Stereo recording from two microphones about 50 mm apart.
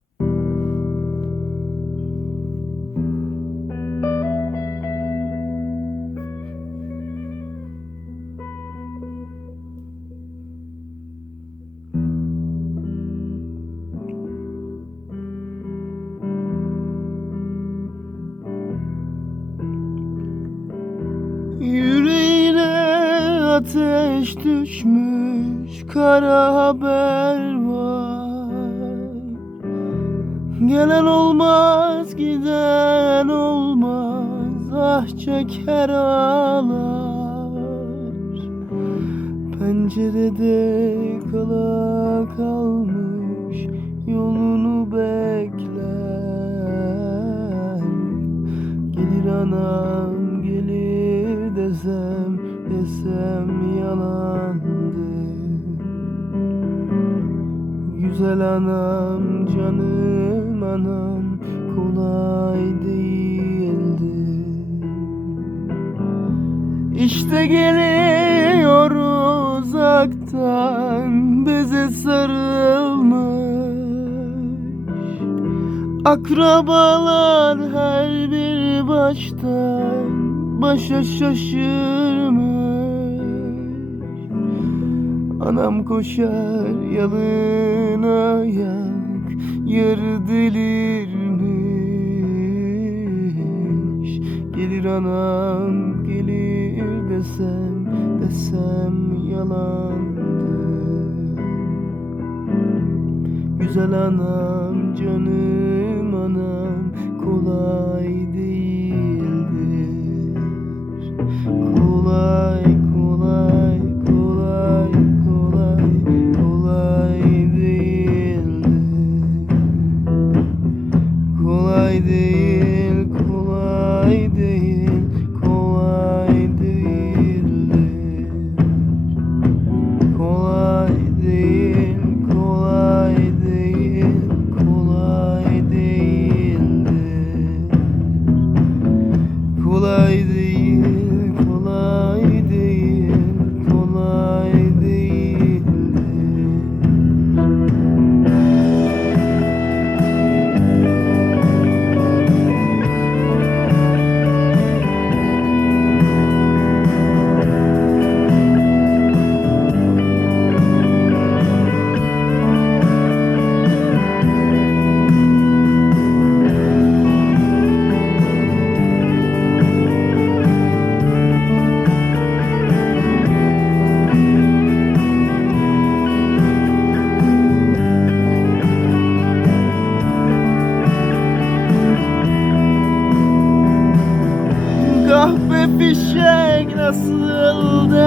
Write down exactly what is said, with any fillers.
Yüreğine ateş düşmüş, kara haber var. Gelen olmaz, giden olmaz, ah çeker ağlar. Pencerede kala kalmış, yolunu bekler. Gelir anam, gelir desem, desem yalandır. Güzel anam, canım anam, kolay değildi. İşte geliyor uzaktan, beze sarılmış. Akrabalar her bir baştan başa şaşırmış. Anam koşar yalın ayak, yarı delirmiş. Gelir anam, gelir desem, desem yalandır. Güzel anam, canım anam, kolay değildir. Kolay, kolay, kolay, kolay, kolay değildir. Kolay değil, kolay değil, kolay değildir. Kolay değil, kolay değil, kolay değildir. Kolay değil, kolay değil, kolay değildir. Kahve fişek nasıl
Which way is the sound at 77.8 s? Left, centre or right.
Right.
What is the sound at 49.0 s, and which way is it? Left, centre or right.
Music, right.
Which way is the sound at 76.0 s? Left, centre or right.
Centre.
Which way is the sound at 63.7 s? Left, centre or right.
Right.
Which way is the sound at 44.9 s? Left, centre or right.
Right.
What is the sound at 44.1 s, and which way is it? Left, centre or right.
Music, right.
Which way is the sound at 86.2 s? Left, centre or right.
Right.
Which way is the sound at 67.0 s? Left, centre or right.
Right.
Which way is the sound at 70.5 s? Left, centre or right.
Right.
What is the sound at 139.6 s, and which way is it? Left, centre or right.
Music, centre.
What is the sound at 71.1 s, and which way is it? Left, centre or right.
Music, right.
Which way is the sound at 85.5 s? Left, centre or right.
Right.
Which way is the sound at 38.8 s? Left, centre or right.
Right.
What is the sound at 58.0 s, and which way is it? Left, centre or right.
Music, right.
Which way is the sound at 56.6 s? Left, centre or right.
Left.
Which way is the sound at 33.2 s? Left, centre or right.
Right.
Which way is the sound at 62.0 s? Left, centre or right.
Right.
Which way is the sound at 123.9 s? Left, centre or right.
Centre.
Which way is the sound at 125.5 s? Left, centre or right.
Centre.